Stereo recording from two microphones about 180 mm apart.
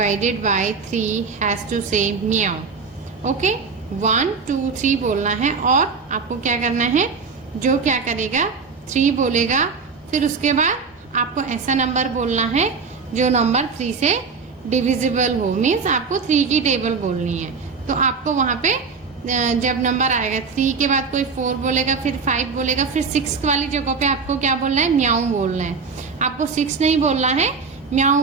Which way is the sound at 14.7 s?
40° right (ahead or behind).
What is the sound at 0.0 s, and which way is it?
A woman's voice, 40° right (ahead or behind).